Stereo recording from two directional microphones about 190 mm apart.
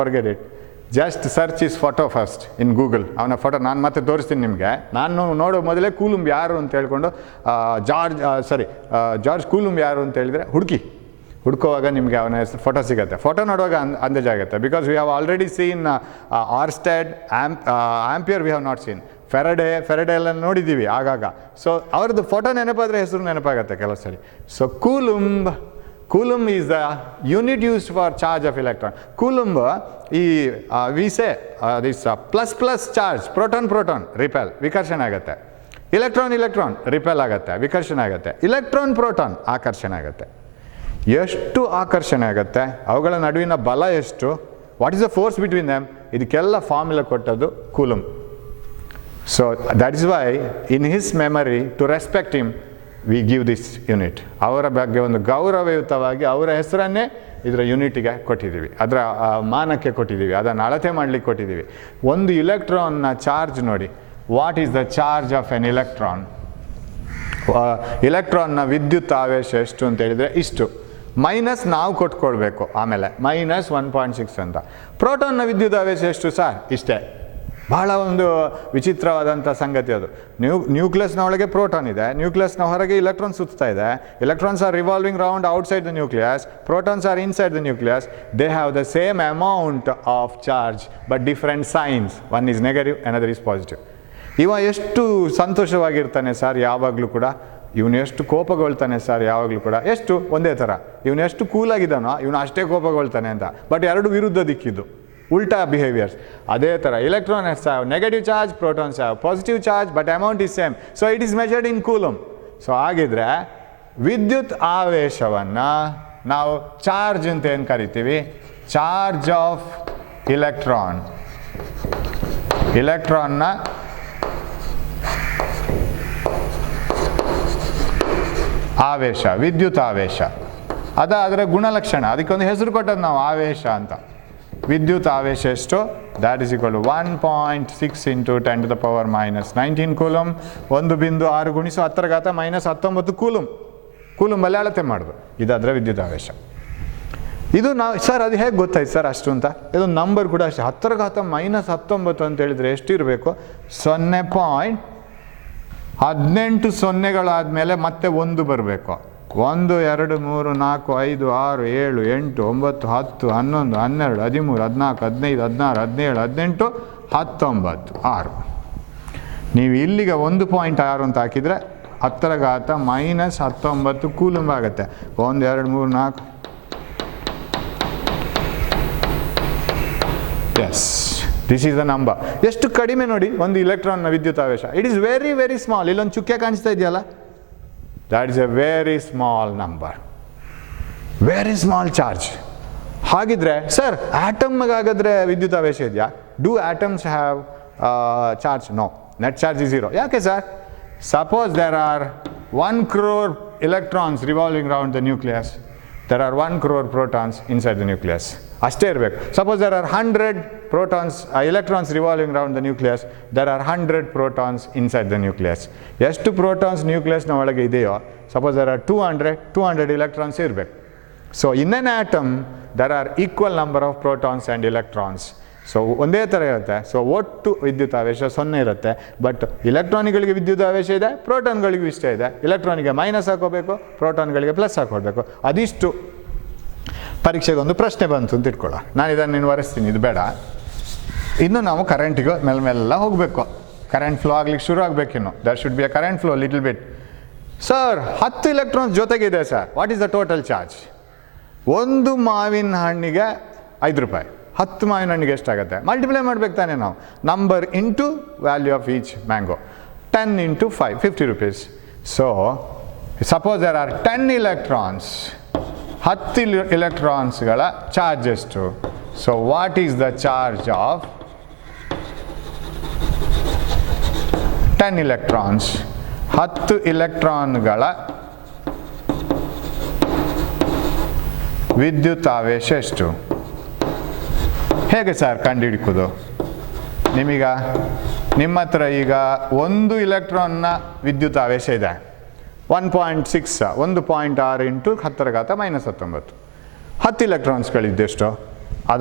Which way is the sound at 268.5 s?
25° right (ahead or behind).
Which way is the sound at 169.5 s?
15° right (ahead or behind).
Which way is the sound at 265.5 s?
25° right (ahead or behind).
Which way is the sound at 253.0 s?
15° right (ahead or behind).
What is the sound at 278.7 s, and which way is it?
Writing, 30° right (ahead or behind).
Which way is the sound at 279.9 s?
25° right (ahead or behind).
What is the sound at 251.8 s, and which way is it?
A man's voice, 15° right (ahead or behind).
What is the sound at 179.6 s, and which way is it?
Hammer, 30° right (ahead or behind).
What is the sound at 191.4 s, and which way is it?
A man's voice, 15° right (ahead or behind).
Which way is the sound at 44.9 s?
10° right (ahead or behind).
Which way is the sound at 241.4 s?
15° right (ahead or behind).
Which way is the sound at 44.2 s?
25° right (ahead or behind).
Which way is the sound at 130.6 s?
25° right (ahead or behind).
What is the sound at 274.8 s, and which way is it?
A man's voice, 15° right (ahead or behind).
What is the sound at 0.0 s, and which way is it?
A man's voice, 15° right (ahead or behind).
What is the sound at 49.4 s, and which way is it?
A man's voice, 20° right (ahead or behind).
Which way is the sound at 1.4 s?
15° right (ahead or behind).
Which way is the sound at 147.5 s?
15° right (ahead or behind).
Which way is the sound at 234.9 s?
25° right (ahead or behind).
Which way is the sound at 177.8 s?
20° right (ahead or behind).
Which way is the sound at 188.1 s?
15° right (ahead or behind).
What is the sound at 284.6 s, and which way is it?
Chopping, 30° right (ahead or behind).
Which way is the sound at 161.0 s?
15° right (ahead or behind).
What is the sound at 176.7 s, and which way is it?
Tap, 15° right (ahead or behind).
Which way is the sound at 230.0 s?
15° right (ahead or behind).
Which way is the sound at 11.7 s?
15° right (ahead or behind).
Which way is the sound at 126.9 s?
30° right (ahead or behind).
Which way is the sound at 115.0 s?
15° right (ahead or behind).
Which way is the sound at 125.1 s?
25° right (ahead or behind).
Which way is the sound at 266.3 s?
15° right (ahead or behind).